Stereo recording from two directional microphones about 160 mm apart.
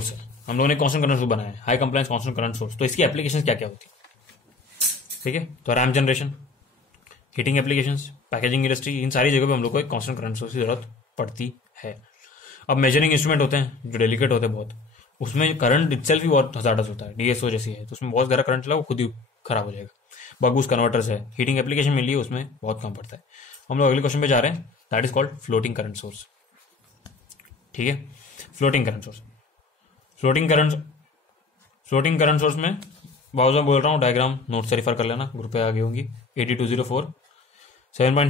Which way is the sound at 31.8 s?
50° left (ahead or behind).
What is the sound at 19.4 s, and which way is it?
Speech, 45° left (ahead or behind).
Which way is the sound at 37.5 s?
45° left (ahead or behind).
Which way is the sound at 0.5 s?
55° left (ahead or behind).